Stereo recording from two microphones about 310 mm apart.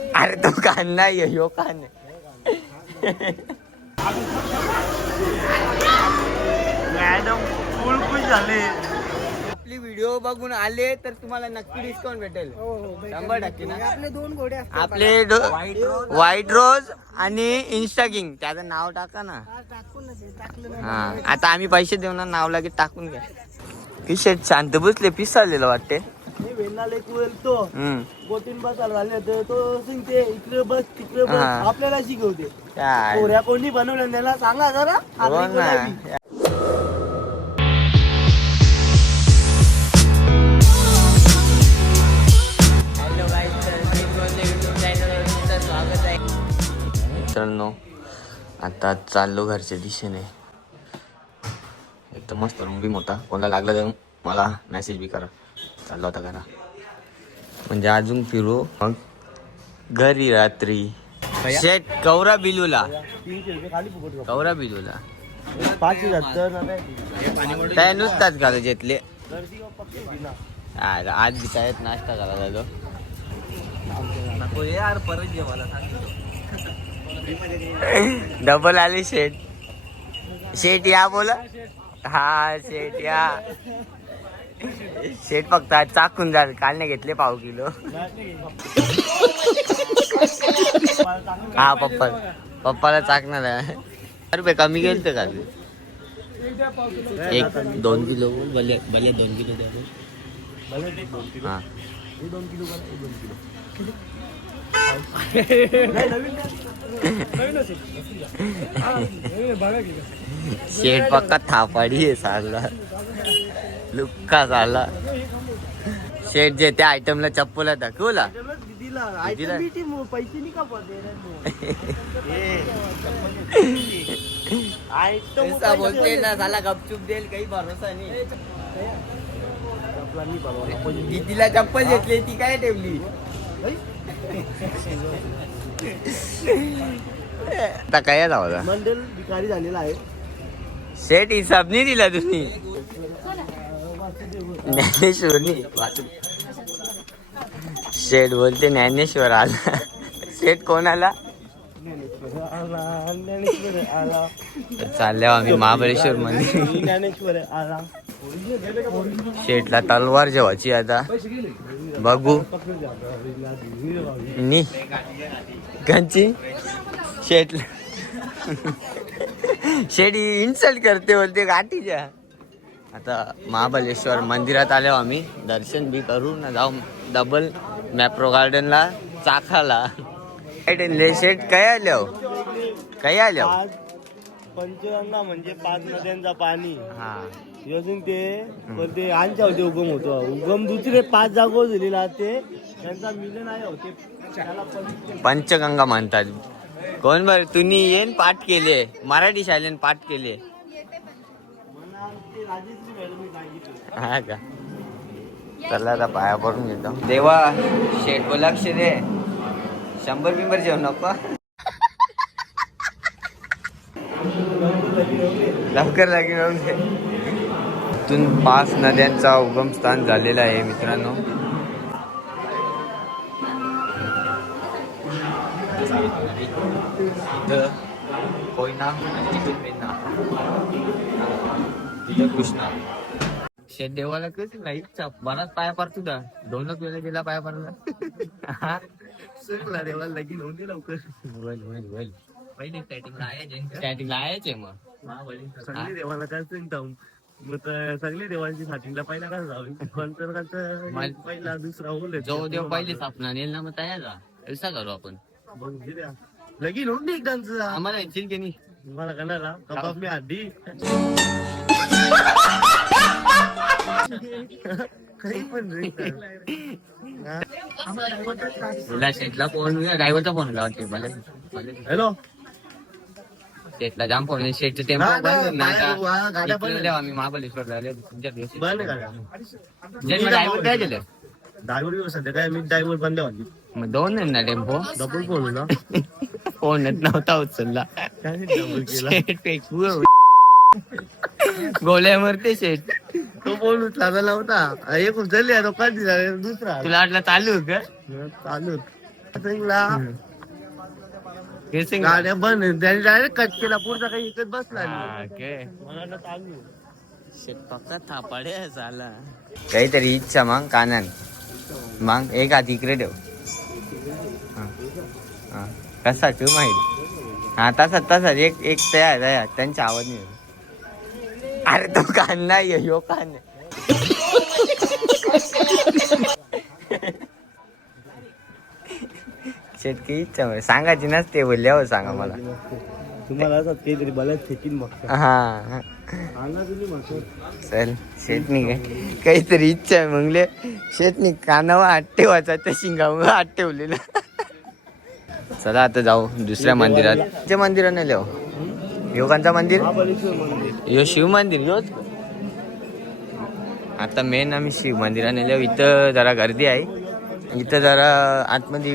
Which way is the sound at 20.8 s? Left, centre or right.
Centre.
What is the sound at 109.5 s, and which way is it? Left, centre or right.
Speech, left.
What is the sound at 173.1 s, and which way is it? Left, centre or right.
Speech, centre.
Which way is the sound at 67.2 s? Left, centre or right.
Right.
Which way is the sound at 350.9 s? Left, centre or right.
Centre.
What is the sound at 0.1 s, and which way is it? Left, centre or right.
A man's voice, centre.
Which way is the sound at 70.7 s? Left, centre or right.
Centre.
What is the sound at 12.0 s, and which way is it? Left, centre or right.
A man's voice, centre.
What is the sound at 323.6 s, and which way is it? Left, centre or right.
Speech, centre.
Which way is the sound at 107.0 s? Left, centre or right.
Centre.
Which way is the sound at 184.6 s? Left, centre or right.
Left.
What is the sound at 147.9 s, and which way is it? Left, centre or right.
Speech, centre.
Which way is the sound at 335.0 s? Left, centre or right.
Centre.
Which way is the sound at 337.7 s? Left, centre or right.
Centre.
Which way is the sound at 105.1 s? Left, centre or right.
Left.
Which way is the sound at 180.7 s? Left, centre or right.
Centre.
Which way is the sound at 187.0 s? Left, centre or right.
Centre.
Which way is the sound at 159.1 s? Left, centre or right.
Centre.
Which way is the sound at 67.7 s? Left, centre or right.
Centre.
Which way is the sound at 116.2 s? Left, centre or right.
Centre.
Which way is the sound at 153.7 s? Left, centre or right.
Left.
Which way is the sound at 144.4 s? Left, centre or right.
Centre.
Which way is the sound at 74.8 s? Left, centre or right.
Centre.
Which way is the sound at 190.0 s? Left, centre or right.
Left.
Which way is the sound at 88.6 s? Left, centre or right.
Centre.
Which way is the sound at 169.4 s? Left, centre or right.
Centre.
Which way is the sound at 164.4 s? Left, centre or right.
Centre.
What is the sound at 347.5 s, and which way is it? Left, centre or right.
A man's voice, centre.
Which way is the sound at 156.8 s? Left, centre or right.
Left.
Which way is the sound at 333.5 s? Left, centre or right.
Left.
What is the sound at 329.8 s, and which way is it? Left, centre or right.
Speech, centre.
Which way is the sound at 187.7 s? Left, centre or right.
Left.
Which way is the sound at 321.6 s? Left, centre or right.
Centre.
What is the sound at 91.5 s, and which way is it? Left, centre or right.
Speech, centre.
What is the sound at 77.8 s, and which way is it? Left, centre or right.
Speech, centre.